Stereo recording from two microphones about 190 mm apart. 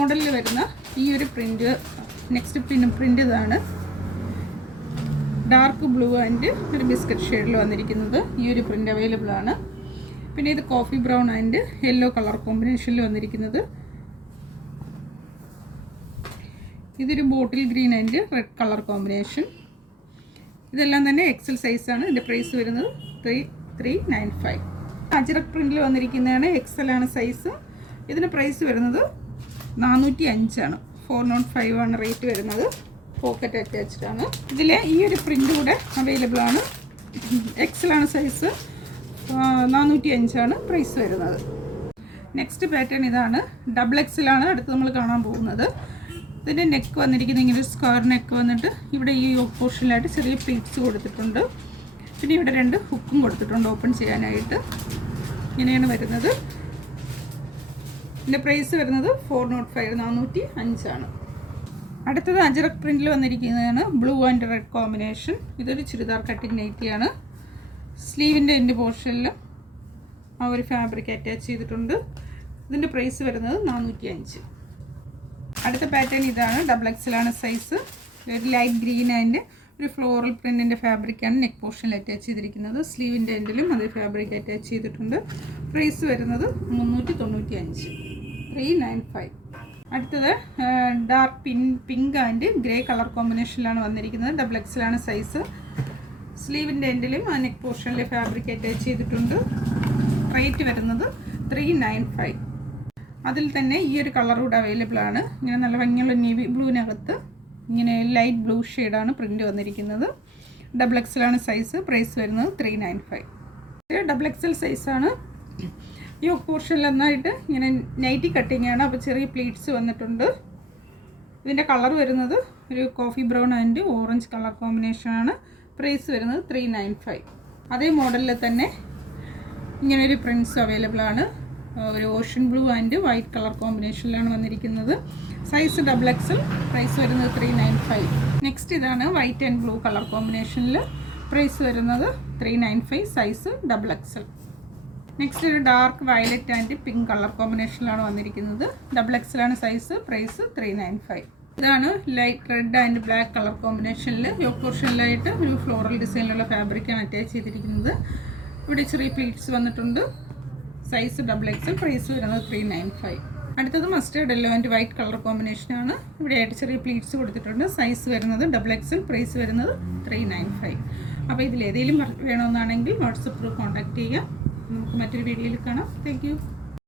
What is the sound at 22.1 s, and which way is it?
A woman's voice, 65° right (ahead or behind).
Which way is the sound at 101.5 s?
55° right (ahead or behind).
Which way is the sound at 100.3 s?
65° right (ahead or behind).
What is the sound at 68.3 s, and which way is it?
Speech, 55° right (ahead or behind).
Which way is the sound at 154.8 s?
65° right (ahead or behind).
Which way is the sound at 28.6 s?
60° right (ahead or behind).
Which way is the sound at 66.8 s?
60° right (ahead or behind).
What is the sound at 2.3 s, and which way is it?
A woman's voice, 65° right (ahead or behind).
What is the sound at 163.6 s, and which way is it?
A woman's voice, 70° right (ahead or behind).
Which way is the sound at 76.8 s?
55° right (ahead or behind).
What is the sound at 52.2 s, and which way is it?
A woman's voice, 65° right (ahead or behind).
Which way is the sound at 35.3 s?
60° right (ahead or behind).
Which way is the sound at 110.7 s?
65° right (ahead or behind).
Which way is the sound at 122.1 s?
60° right (ahead or behind).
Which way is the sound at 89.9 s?
55° right (ahead or behind).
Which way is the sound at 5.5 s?
65° right (ahead or behind).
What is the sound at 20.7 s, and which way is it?
A woman's voice, 65° right (ahead or behind).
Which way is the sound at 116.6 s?
60° right (ahead or behind).